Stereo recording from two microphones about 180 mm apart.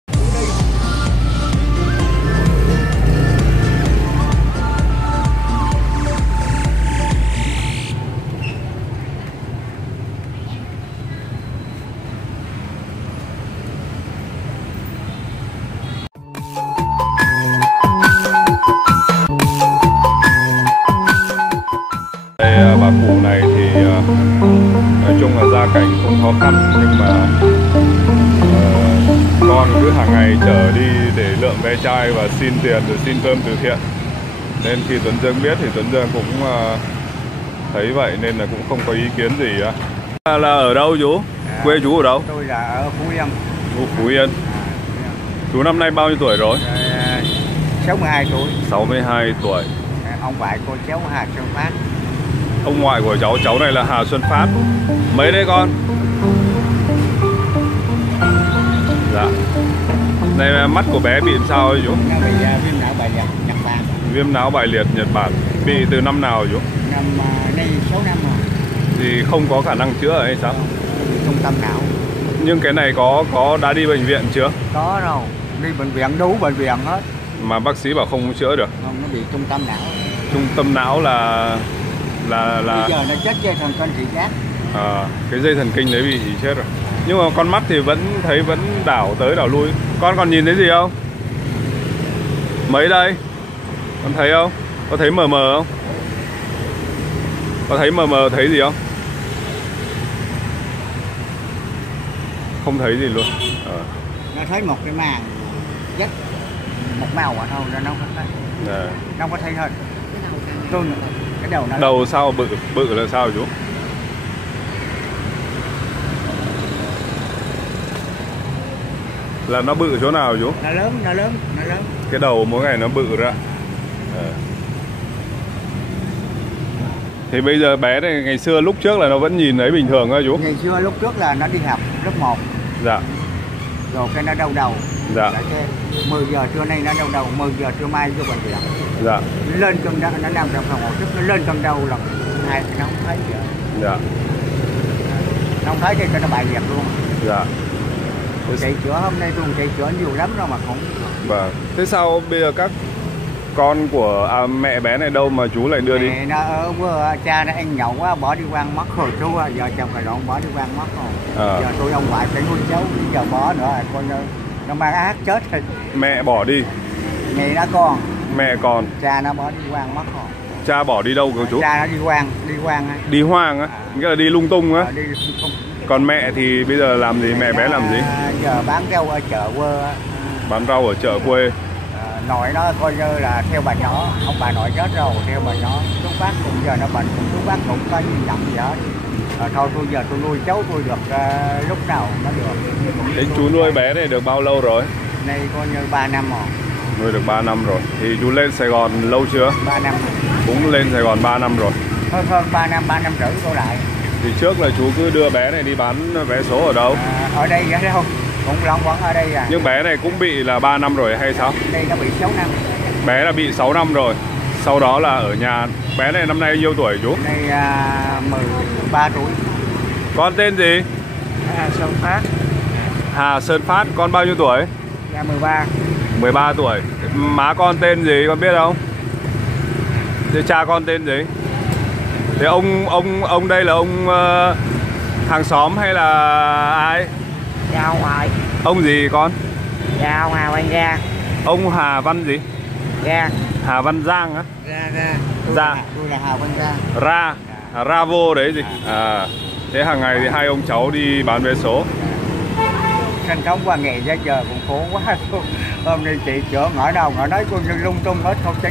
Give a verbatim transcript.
Bà cụ này thì uh, nói chung là gia cảnh không khó khăn, nhưng mà uh, con cứ hàng ngày chở đi để lượm ve chai và xin tiền rồi xin cơm từ thiện. Nên khi Tuấn Dương biết thì Tuấn Dương cũng uh, thấy vậy nên là cũng không có ý kiến gì. Uh. Là, là ở đâu chú? À, quê chú ở đâu? Tôi là ở Phú Yên. Phú, Phú Yên. À, chú năm nay bao nhiêu tuổi rồi? À, sáu mươi hai tuổi. sáu mươi hai tuổi. À, ông ngoại cô cháu Hà Xuân Phát. Ông ngoại của cháu, cháu này là Hà Xuân Phát. Mấy đấy con? Dạ. Này mắt của bé bị làm sao ấy chú? Nó bị uh, viêm não bại liệt Nhật Bản. Viêm não bại liệt Nhật Bản. Bị từ năm nào chú? Năm uh, nay sáu năm rồi. Thì không có khả năng chữa hay sao? Trung tâm não. Nhưng cái này có có đã đi bệnh viện chưa? Có đâu. Đi bệnh viện đủ bệnh viện hết. Mà bác sĩ bảo không chữa được. Không, nó bị trung tâm não. Trung tâm não là là là bây giờ nó chết dây thần kinh thị giác. À, cái dây thần kinh đấy bị gì chết rồi. Nhưng mà con mắt thì vẫn thấy vẫn đảo tới đảo lui. Con còn nhìn thấy gì không? Mấy đây? Con thấy không? Có thấy mờ mờ không? Có thấy mờ mờ thấy gì không? Không thấy gì luôn. À. Nó thấy một cái màn rất một màu mà thôi, nó không thấy. À. Nó không có thấy hết. Tôi cái đầu nó đầu sao bự bự là sao chú? Là nó bự chỗ nào chú? Nó lớn, nó lớn, nó lớn. Cái đầu mỗi ngày nó bự ra. À. Thì bây giờ bé này ngày xưa lúc trước là nó vẫn nhìn thấy bình thường thôi chú? Ngày xưa lúc trước là nó đi học lớp một. Dạ. Rồi cái nó đau đầu. Dạ. mười giờ trưa nay nó đau đầu, mười giờ trưa mai vô bệnh viện. Dạ. Lên cơn đau, nó nằm trong phòng hồi sức, nó lên cơn đau lần hai nó không thấy gì. Dạ. Nó không thấy thì nó bại liệt luôn. Dạ. Tôi chạy chữa hôm nay tôi chạy chữa nhiều lắm rồi mà không. Vâng. Thế sao bây giờ các con của à, mẹ bé này đâu mà chú lại đưa mẹ đi? Mẹ nó ở cha nó ăn nhậu quá bỏ đi quăng mất rồi chú, giờ chồng phải đoạn bỏ đi quăng mất rồi. À. Giờ tôi ông ngoại phải nuôi cháu, giờ bỏ nữa con nó, nó mang ác chết rồi. Mẹ bỏ đi. Mẹ nó còn. Mẹ còn. Cha nó bỏ đi quăng mất rồi. Cha bỏ đi đâu cơ chú? Cha nó đi quăng, đi quăng á. Đi hoang á, à. Nghĩa là đi lung tung á. À, đi lung tung. Còn mẹ thì bây giờ làm gì? Mẹ, mẹ bé làm gì? À, giờ bán rau ở chợ quê. Bán rau ở chợ quê. À, nội nó coi như là theo bà nhỏ, ông bà nội chết rồi, theo bà nhỏ. Chú bác cũng giờ nó bệnh, cũng chú bác cũng có gì nằm gì hết. À, thôi tôi giờ tôi nuôi cháu tôi được uh, lúc nào nó được. Thế chú nuôi bé này được bao lâu rồi? Nay coi như ba năm rồi. Nuôi được ba năm rồi. Thì chú lên Sài Gòn lâu chưa? ba năm rồi. Cũng lên Sài Gòn ba năm rồi. Hơn hơn ba năm, ba năm rưỡi cô lại. Thì trước là chú cứ đưa bé này đi bán vé số ở đâu? À, ở đây vậy đâu, cũng lon quẩn ở đây à. Nhưng bé này cũng bị là ba năm rồi hay sao? Đây nó bị sáu năm. Bé là bị sáu năm rồi. Sau đó là ở nhà. Bé này năm nay nhiêu tuổi chú? Nay à, mười ba tuổi. Con tên gì? Hà Sơn Phát. Hà Sơn Phát. Con bao nhiêu tuổi? Dạ mười ba. mười ba tuổi. Má con tên gì con biết không? Thế cha con tên gì? Thế ông ông ông đây là ông uh, hàng xóm hay là ai? Dạ ông ngoại. Ông gì con? Dạ ông Hà Văn Giang. Ông Hà Văn gì? Giang. Hà Văn Giang á? Ra ra. Tôi dạ. Là, tôi là Hà Văn Giang. Ra. À, ra vô đấy gì? À. Thế hàng ngày thì hai ông cháu đi bán vé số. Sinh sống qua nghề ra giờ cũng khổ quá. Hôm nay chị chữa ngõ đâu ngõ đấy cô lung tung hết không.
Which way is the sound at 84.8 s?
5° right (ahead or behind).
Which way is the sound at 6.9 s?
Centre (ahead or behind).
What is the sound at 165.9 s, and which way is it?
Speech, 15° left (ahead or behind).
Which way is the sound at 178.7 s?
20° right (ahead or behind).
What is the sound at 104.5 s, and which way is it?
Speech, 40° right (ahead or behind).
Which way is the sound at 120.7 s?
60° left (ahead or behind).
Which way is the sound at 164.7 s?
10° right (ahead or behind).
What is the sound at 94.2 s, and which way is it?
Speech, 5° right (ahead or behind).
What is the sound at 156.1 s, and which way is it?
Speech, 5° right (ahead or behind).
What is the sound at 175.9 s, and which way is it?
Speech, 10° left (ahead or behind).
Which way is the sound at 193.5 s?
35° left (ahead or behind).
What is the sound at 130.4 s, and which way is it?
Speech, 20° right (ahead or behind).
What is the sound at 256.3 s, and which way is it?
Speech, 5° right (ahead or behind).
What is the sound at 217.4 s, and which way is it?
Speech, 10° right (ahead or behind).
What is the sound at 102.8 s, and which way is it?
Speech, 10° right (ahead or behind).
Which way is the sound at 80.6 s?
Centre (ahead or behind).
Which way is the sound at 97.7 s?
5° right (ahead or behind).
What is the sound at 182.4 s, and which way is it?
Speech, 15° right (ahead or behind).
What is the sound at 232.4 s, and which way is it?
Speech, 5° right (ahead or behind).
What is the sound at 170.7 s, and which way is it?
Speech, 10° left (ahead or behind).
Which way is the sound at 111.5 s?
5° right (ahead or behind).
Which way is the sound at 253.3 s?
5° right (ahead or behind).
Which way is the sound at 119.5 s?
10° left (ahead or behind).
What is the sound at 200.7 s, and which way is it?
Speech, 5° left (ahead or behind).